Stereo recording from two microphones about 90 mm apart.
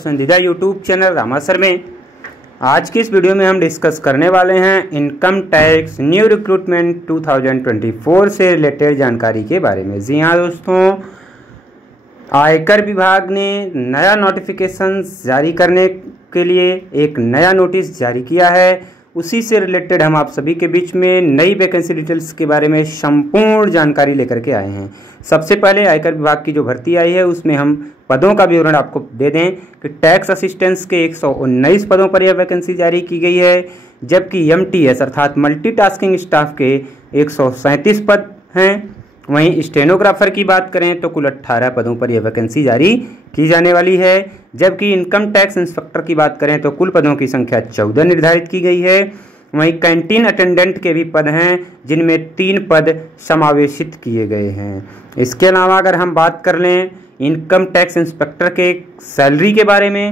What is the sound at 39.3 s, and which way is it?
A man's voice, centre (ahead or behind).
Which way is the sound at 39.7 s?
20° left (ahead or behind).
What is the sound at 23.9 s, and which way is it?
Speech, 45° left (ahead or behind).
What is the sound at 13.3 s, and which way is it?
Speech, 35° left (ahead or behind).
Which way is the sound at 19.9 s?
40° left (ahead or behind).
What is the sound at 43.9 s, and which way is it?
A man's voice, 25° left (ahead or behind).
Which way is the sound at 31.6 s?
30° left (ahead or behind).